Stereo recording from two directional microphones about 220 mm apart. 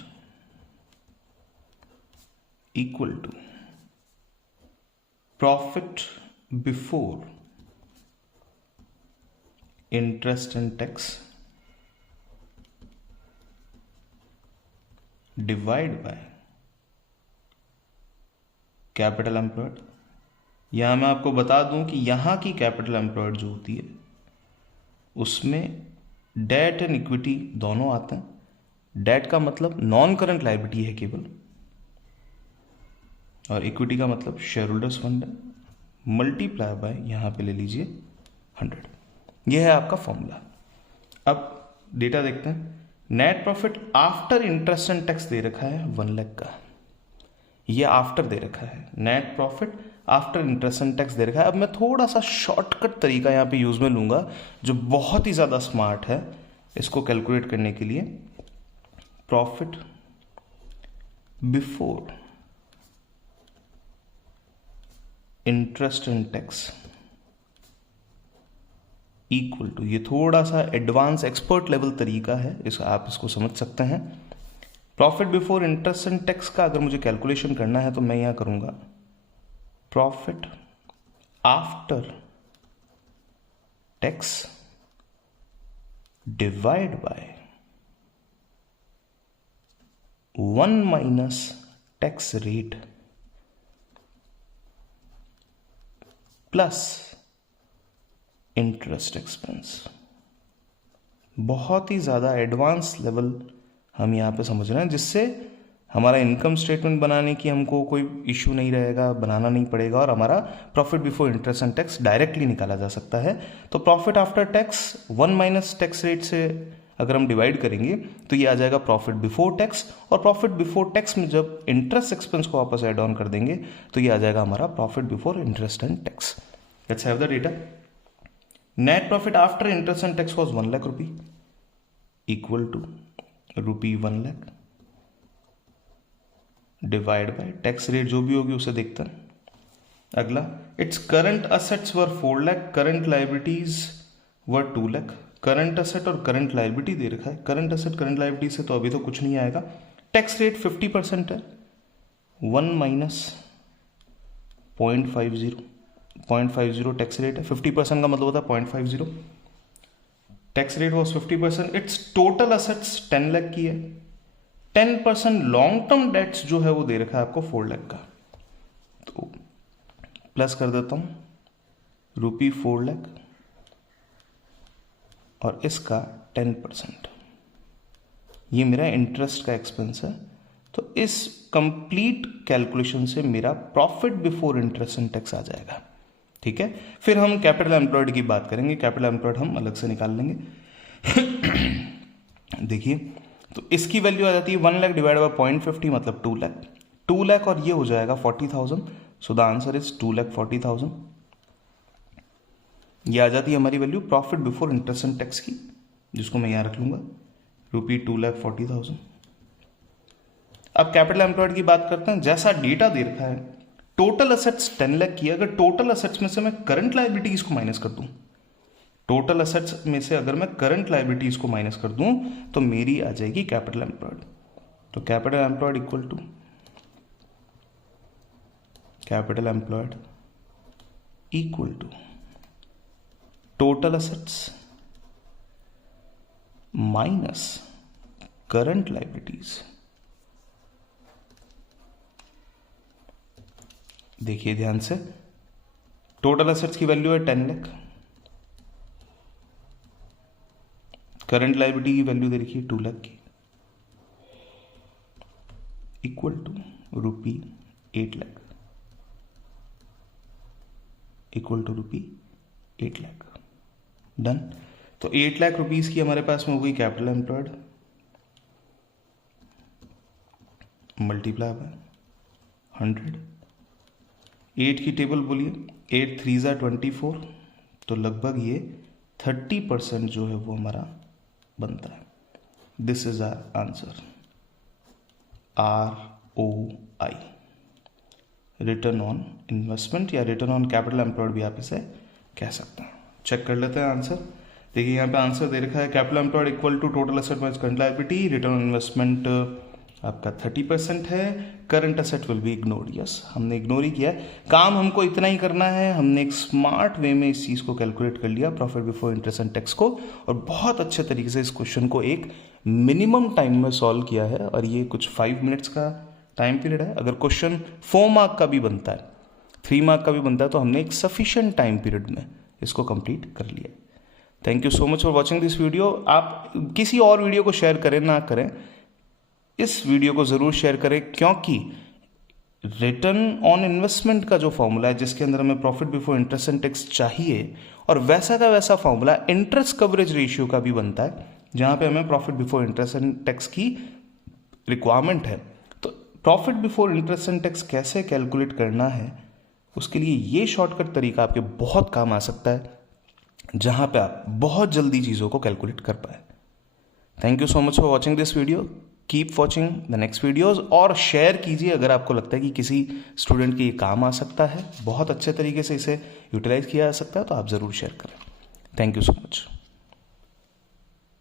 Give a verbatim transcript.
equal to profit before interest and tax divided by capital employed. यहाँ मैं आपको बता दूं कि यहाँ की कैपिटल एम्प्लॉयड जो होती है उसमें डेट एंड इक्विटी दोनों आते हैं। डेट का मतलब नॉन करंट लायबिलिटी है केवल, और इक्विटी का मतलब शेयर होल्डर्स फंड है। मल्टीप्लाई बाय यहाँ पे ले लीजिए हंड्रेड। यह है आपका फॉर्मूला। अब डेटा देखते हैं। Net profit after interest and tax दे रखा है वन लाख का, ये आफ्टर दे रखा है। Net profit after interest and tax दे रखा है। अब मैं थोड़ा सा शॉर्टकट तरीका यहाँ पे यूज में लूंगा जो बहुत ही ज्यादा स्मार्ट है इसको कैलकुलेट करने के लिए। Profit before interest and tax equal to, ये थोड़ा सा एडवांस एक्सपर्ट लेवल तरीका है, इस आप इसको समझ सकते हैं। Profit before interest and tax का अगर मुझे कैलकुलेशन करना है तो मैं यहां करूंगा profit after tax divide by one minus tax rate plus interest expense. बहुत ही ज्यादा एडवांस लेवल हम यहाँ पे समझ रहे हैं, जिससे हमारा इनकम स्टेटमेंट बनाने की हमको कोई इश्यू नहीं रहेगा, बनाना नहीं पड़ेगा, और हमारा profit before interest and tax directly निकाला जा सकता है। तो profit after tax one minus tax rate से अगर हम डिवाइड करेंगे तो ये आ जाएगा प्रॉफिट बिफोर टैक्स, और प्रॉफिट बिफोर टैक्स में जब इंटरेस्ट एक्सपेंस को वापस ऐड ऑन कर देंगे तो ये आ जाएगा हमारा profit before interest and tax. Let's have the data. Net profit after interest and tax was one lakh rupee equal two rupee one lakh divide by tax rate जो भी होगी उसे देखते हैं। अगला, its current assets were four lakh, current liabilities were to lakh. Current asset और current liability दे रखा है। करंट असेट करंट लायबिलिटी से तो अभी तो कुछ नहीं आएगा। टैक्स रेट फिफ्टी परसेंट है, one minus point five zero point five zero tax rate है। फिफ्टी परसेंट का मतलब होता है point five zero. Tax rate was fifty percent. It's total assets ten lakh की है। Ten percent long term debts जो है वो दे रखा है आपको फोर लाख का, तो प्लस कर देता हूं रुपी फोर लाख और इसका टेन परसेंट, ये मेरा इंटरेस्ट का एक्सपेंस है। तो इस कंप्लीट कैलकुलेशन से मेरा profit before interest and tax आ जाएगा। ठीक है, फिर हम कैपिटल एम्प्लॉयड की बात करेंगे। कैपिटल एम्प्लॉयड हम अलग से निकाल लेंगे। देखिए, तो इसकी वैल्यू आ जाती है one lakh divide by point fifty मतलब टू लाख टू लाख और ये हो जाएगा forty thousand. So the answer is to lakh forty thousand. ये आ जाती है हमारी value profit before interest and tax की, जिसको मैं यहाँ रख लूँगा रुपी टू लाख फोर्टी थाउजेंड। अब कैपिटल एम्प्लॉयड की बात करते हैं। जैसा डेटा दे रखा है टोटल असेट्स टेन लाख की, अगर टोटल असेट्स में से मैं करंट लायबिलिटीज को माइनस कर दूं, टोटल असेट्स में से अगर मैं करंट लायबिलिटीज को माइनस कर दूं तो मेरी आ जाएगी कैपिटल एम्प्लॉयड। तो capital employed equal to capital employed equal to total assets minus current liabilities. देखिए ध्यान से, टोटल एसेट्स की वैल्यू है टेन लाख, करंट लायबिलिटी की वैल्यू दे रखी है टू लाख की, equal two rupee eight lakh, equal two rupee eight lakh. Done. तो एट लाख रुपीज की हमारे पास में हो गई capital employed, multiply by hundred. Eight की टेबल बोलिए, एट थ्री ज़ा ट्वेंटी फोर, तो लगभग ये थर्टी परसेंट जो है वो हमारा बनता है। This is our answer, R O I, return on investment या रिटर्न ऑन कैपिटल एम्प्लॉयड भी आप इसे कह सकते हैं। चेक कर लेते हैं आंसर। देखिए यहाँ पे आंसर दे रखा है capital employed equal to total asset minus current liability, return on investment आपका थर्टी परसेंट है, current asset will be ignored. Yes, हमने इग्नोर ही किया है, काम हमको इतना ही करना है। हमने एक स्मार्ट वे में इस चीज़ को कैलकुलेट कर लिया, profit before interest and tax को, और बहुत अच्छे तरीके से इस क्वेश्चन को एक मिनिमम टाइम में सॉल्व किया है। और ये कुछ फाइव मिनट्स का टाइम पीरियड है। अगर क्वेश्चन फोर मार्क का भी बनता है, थ्री मार्क का भी बनता है, तो हमने एक सफिशिएंट टाइम पीरियड में इसको कंप्लीट कर लिया। Thank you so much for watching this video. आप किसी और वीडियो को शेयर करें ना करें, इस वीडियो को ज़रूर शेयर करें, क्योंकि रिटर्न ऑन इन्वेस्टमेंट का जो फॉर्मूला है, जिसके अंदर हमें profit before interest and tax चाहिए, और वैसा का वैसा फॉर्मूला इंटरेस्ट कवरेज रेशियो का भी बनता है, जहां पे हमें profit before interest and tax की रिक्वायरमेंट है। तो profit before interest and tax कैसे कैलकुलेट करना है, उसके लिए ये शॉर्टकट तरीका आपके बहुत काम आ सकता है, जहां पे आप बहुत जल्दी चीज़ों को कैलकुलेट कर पाए। Thank you so much for watching this video. Keep watching the next videos, और शेयर कीजिए अगर आपको लगता है कि किसी स्टूडेंट के ये काम आ सकता है, बहुत अच्छे तरीके से इसे यूटिलाइज किया जा सकता है, तो आप ज़रूर शेयर करें। Thank you so much.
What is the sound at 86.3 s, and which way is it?
Speech, 35° left (ahead or behind).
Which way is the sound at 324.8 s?
40° left (ahead or behind).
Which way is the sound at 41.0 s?
40° left (ahead or behind).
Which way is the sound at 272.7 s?
40° left (ahead or behind).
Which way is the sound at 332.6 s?
30° left (ahead or behind).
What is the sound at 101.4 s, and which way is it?
A man's voice, 40° left (ahead or behind).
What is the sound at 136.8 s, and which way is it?
A man's voice, 35° left (ahead or behind).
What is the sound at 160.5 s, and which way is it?
A man's voice, 35° left (ahead or behind).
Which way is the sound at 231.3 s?
35° left (ahead or behind).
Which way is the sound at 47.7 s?
35° left (ahead or behind).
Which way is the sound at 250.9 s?
30° left (ahead or behind).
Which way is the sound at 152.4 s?
35° left (ahead or behind).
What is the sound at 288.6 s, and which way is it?
A man's voice, 35° left (ahead or behind).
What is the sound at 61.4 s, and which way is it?
A man's voice, 40° left (ahead or behind).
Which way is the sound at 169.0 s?
40° left (ahead or behind).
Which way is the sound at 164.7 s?
40° left (ahead or behind).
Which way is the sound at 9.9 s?
40° left (ahead or behind).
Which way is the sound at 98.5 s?
40° left (ahead or behind).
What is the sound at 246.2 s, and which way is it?
A man's voice, 35° left (ahead or behind).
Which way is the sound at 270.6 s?
40° left (ahead or behind).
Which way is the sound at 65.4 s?
35° left (ahead or behind).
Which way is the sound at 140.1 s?
40° left (ahead or behind).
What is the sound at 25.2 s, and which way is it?
A man's voice, 35° left (ahead or behind).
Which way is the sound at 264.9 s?
40° left (ahead or behind).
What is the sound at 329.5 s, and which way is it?
Speech, 30° left (ahead or behind).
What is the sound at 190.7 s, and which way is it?
Throat clearing, 40° left (ahead or behind).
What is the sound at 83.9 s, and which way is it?
Speech, 40° left (ahead or behind).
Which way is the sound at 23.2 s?
40° left (ahead or behind).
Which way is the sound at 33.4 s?
35° left (ahead or behind).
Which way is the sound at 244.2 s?
35° left (ahead or behind).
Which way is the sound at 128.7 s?
40° left (ahead or behind).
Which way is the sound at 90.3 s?
40° left (ahead or behind).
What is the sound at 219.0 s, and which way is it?
A man's voice, 35° left (ahead or behind).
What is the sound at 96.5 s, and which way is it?
A man's voice, 35° left (ahead or behind).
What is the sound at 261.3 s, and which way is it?
A man's voice, 30° left (ahead or behind).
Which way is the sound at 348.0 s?
30° left (ahead or behind).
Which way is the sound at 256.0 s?
30° left (ahead or behind).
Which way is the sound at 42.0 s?
40° left (ahead or behind).